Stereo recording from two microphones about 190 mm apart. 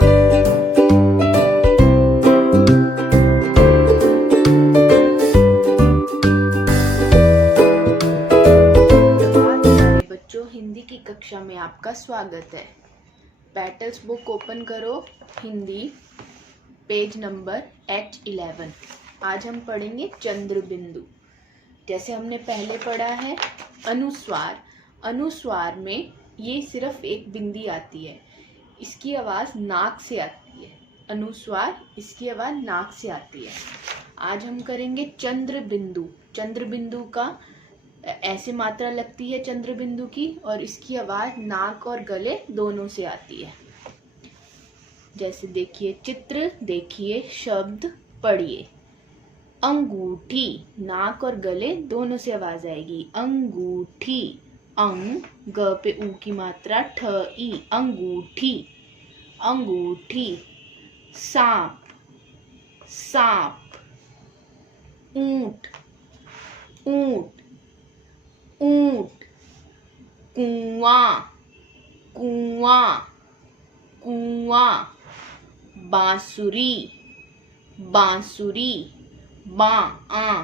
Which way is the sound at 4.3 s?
5° right (ahead or behind).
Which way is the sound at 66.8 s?
30° right (ahead or behind).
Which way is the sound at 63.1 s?
35° right (ahead or behind).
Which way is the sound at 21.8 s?
30° right (ahead or behind).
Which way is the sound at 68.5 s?
25° right (ahead or behind).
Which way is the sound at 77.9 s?
25° right (ahead or behind).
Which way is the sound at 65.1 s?
25° right (ahead or behind).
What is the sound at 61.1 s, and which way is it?
Speech, 35° right (ahead or behind).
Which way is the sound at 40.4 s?
25° right (ahead or behind).